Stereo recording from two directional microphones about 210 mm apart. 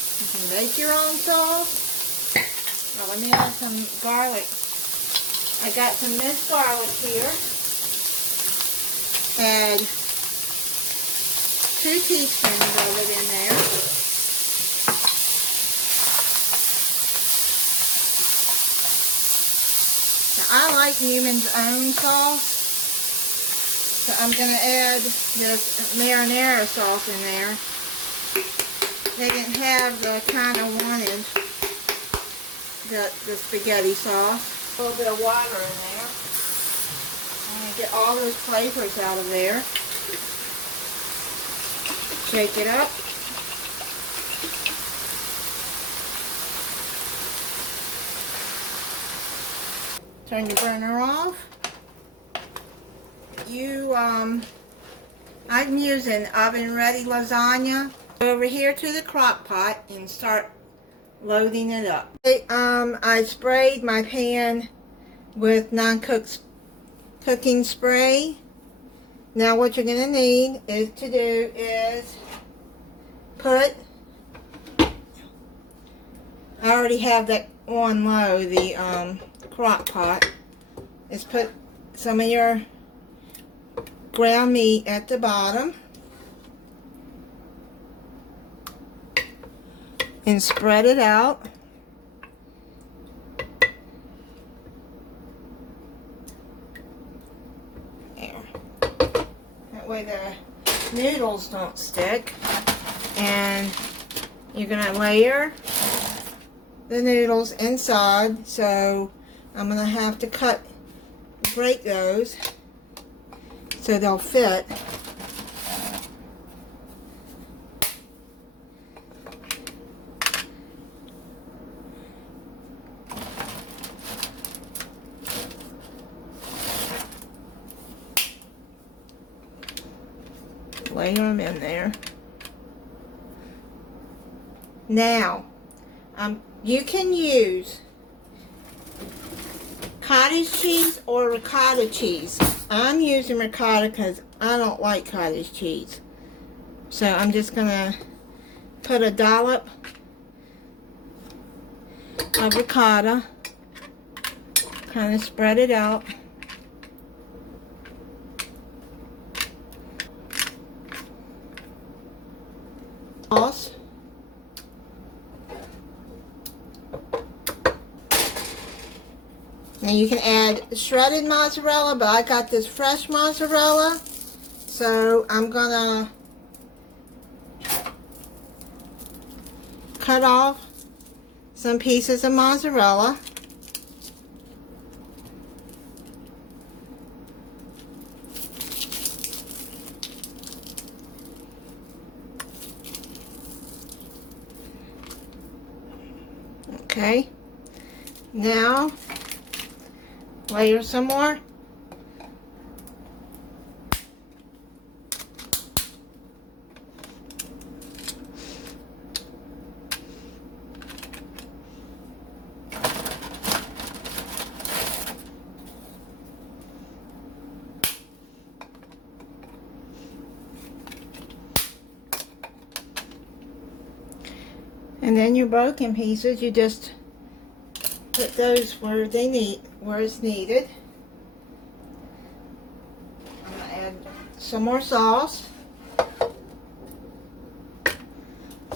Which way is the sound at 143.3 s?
35° left (ahead or behind).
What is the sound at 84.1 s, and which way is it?
A woman's voice, 30° left (ahead or behind).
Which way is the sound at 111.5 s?
35° left (ahead or behind).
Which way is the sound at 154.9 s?
45° left (ahead or behind).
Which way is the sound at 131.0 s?
50° left (ahead or behind).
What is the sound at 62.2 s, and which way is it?
Speech, 20° left (ahead or behind).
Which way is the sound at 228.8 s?
30° left (ahead or behind).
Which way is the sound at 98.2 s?
30° left (ahead or behind).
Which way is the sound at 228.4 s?
30° left (ahead or behind).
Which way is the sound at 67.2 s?
35° left (ahead or behind).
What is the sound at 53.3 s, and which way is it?
Speech, 45° right (ahead or behind).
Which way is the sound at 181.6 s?
35° left (ahead or behind).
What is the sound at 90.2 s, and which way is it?
Speech, 45° left (ahead or behind).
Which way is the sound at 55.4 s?
50° right (ahead or behind).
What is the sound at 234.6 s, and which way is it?
Speech, 15° left (ahead or behind).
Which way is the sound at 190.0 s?
25° left (ahead or behind).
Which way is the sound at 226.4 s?
45° left (ahead or behind).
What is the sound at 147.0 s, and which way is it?
A woman's voice, 40° left (ahead or behind).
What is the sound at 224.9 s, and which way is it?
A woman's voice, 45° left (ahead or behind).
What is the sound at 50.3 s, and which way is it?
Speech, 40° right (ahead or behind).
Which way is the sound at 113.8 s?
30° left (ahead or behind).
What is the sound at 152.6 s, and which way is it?
Speech, 45° left (ahead or behind).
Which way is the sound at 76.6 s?
30° left (ahead or behind).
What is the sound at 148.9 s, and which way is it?
A woman's voice, 40° left (ahead or behind).